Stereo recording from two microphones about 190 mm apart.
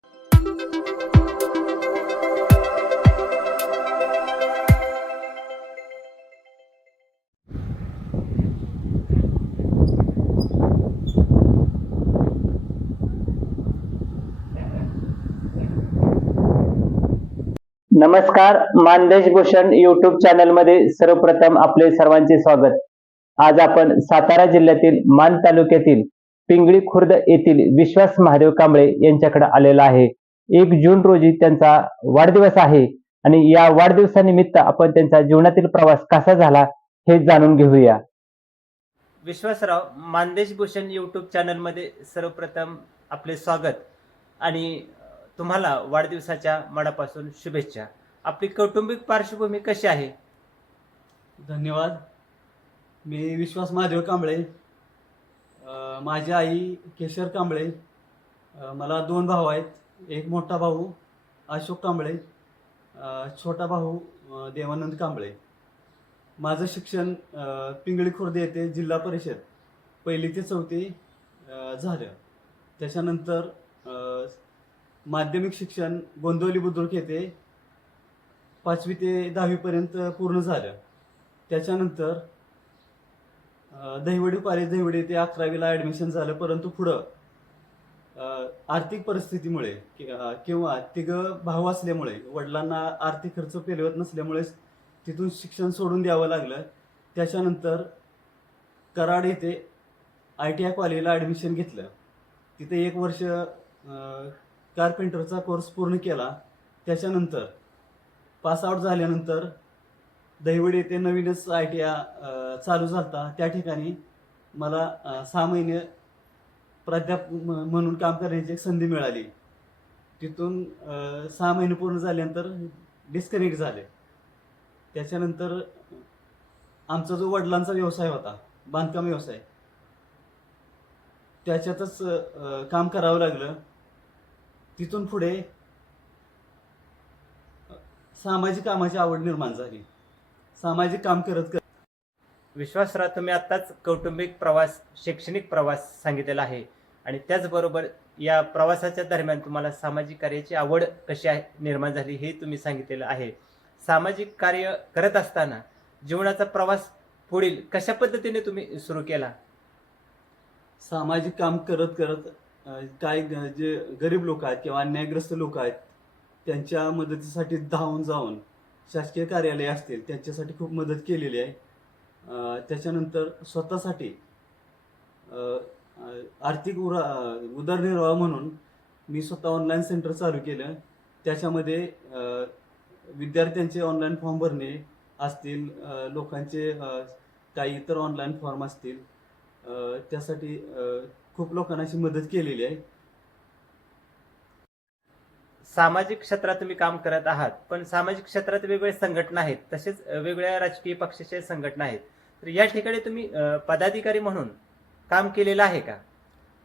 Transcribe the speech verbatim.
नमस्कार, Mandesh Bhushan YouTube channel मध्ये सर्वप्रथम आपले सर्वांचे स्वागत। आज आपण सातारा जिल्ह्यातील मान तालुक्यातील पिंगळी खुर्द येथील विश्वास महादेव कांबळे यांच्याकडे आलेला आहे। एक जून रोजी त्यांचा वाढदिवस आहे आणि या वाढदिवसानिमित्त आपण त्यांचा जीवनातील प्रवास कसा झाला हे जाणून घेऊया। विश्वासराव, मानदेश भूषण युट्यूब चॅनल मध्ये सर्वप्रथम आपले स्वागत आणि तुम्हाला वाढदिवसाच्या मनापासून शुभेच्छा। आपली कौटुंबिक पार्श्वभूमी कशी आहे? धन्यवाद। मी विश्वास महादेव कांबळे, माझी आई केशर कांबळे, मला दोन भाऊ आहेत। एक मोठा भाऊ अशोक कांबळे, छोटा भाऊ देवानंद कांबळे। माझं शिक्षण पिंगळी खुर्द येथे जिल्हा परिषद पहिली ते चौथी झालं। त्याच्यानंतर माध्यमिक शिक्षण गोंदवली बुद्रुक येथे पाचवी ते दहावीपर्यंत पूर्ण झालं। त्याच्यानंतर दहिवडी पारे दहिवडी येथे अकरावीला ॲडमिशन झालं, परंतु पुढं आर्थिक परिस्थितीमुळे किंवा तिघं भाऊ असल्यामुळे वडिलांना आर्थिक खर्च पेलवत नसल्यामुळे तिथून शिक्षण सोडून द्यावं लागलं। त्याच्यानंतर कराड येथे आय टी आय कॉलेजला ॲडमिशन घेतलं। तिथे एक वर्ष कार्पेंटरचा कोर्स पूर्ण केला। त्याच्यानंतर पासआउट झाल्यानंतर दहिवडी येथे नवीनच आय टी आय चालू झाला, त्या ठिकाणी मला सहा महिने प्राध्यापक म्हणून काम करण्याची एक संधी मिळाली। तिथून सहा महिने पूर्ण झाल्यानंतर डिस्कनेक्ट झाले। त्याच्यानंतर आमचा जो वडिलांचा व्यवसाय होता बांधकाम व्यवसाय, त्याच्यातच काम करावं लागलं। तिथून पुढे सामाजिक कामाची आवड निर्माण झाली, सामाजिक काम करत करत। विश्वासराव, तुम्ही आत्ताच कौटुंबिक प्रवास, शैक्षणिक प्रवास सांगितलेला आहे आणि त्याचबरोबर या प्रवासाच्या दरम्यान तुम्हाला सामाजिक कार्याची आवड कशी आहे निर्माण झाली हे तुम्ही सांगितलेलं आहे। सामाजिक कार्य करत असताना जीवनाचा प्रवास पुढील कशा पद्धतीने तुम्ही सुरू केला? सामाजिक काम करत करत काही जे गरीब लोक आहेत किंवा अन्यायग्रस्त लोक आहेत त्यांच्या मदतीसाठी धावून जाऊन शासकीय कार्यालय असतील त्यांच्यासाठी खूप मदत केलेली आहे। त्याच्यानंतर स्वतःसाठी आर्थिक उरा उदरनिर्वाह म्हणून मी स्वतः ऑनलाईन सेंटर चालू केलं। त्याच्यामध्ये विद्यार्थ्यांचे ऑनलाईन फॉर्म भरणे असतील, लोकांचे काही इतर ऑनलाईन फॉर्म असतील, त्यासाठी खूप लोकांची मदत केलेली आहे। सामाजिक क्षेत्रात तुम्ही काम करत आहात, पण सामाजिक क्षेत्रात वेगवेगळ्या संघटना आहेत, तसेच वेगवेगळ्या राजकीय पक्षाच्या संघटना आहेत, तर या ठिकाणी तुम्ही पदाधिकारी म्हणून काम केलेलं आहे का?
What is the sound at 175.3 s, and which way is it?
Speech, 10° left (ahead or behind).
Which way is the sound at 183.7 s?
10° left (ahead or behind).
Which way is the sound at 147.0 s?
10° right (ahead or behind).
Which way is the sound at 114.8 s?
10° left (ahead or behind).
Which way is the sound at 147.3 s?
Centre (ahead or behind).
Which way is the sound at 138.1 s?
10° left (ahead or behind).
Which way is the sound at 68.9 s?
5° left (ahead or behind).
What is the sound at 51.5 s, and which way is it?
Speech, 5° left (ahead or behind).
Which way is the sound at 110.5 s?
5° left (ahead or behind).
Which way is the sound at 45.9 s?
Centre (ahead or behind).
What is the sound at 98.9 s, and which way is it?
Speech, 10° left (ahead or behind).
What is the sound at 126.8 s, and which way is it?
A man's voice, 5° left (ahead or behind).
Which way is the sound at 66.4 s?
10° left (ahead or behind).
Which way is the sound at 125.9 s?
5° left (ahead or behind).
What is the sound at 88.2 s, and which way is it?
Speech, centre (ahead or behind).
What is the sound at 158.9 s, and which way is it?
A man's voice, 15° right (ahead or behind).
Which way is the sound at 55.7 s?
5° left (ahead or behind).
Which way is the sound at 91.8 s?
10° left (ahead or behind).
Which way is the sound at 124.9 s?
5° left (ahead or behind).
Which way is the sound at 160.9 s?
5° left (ahead or behind).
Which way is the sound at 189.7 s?
10° left (ahead or behind).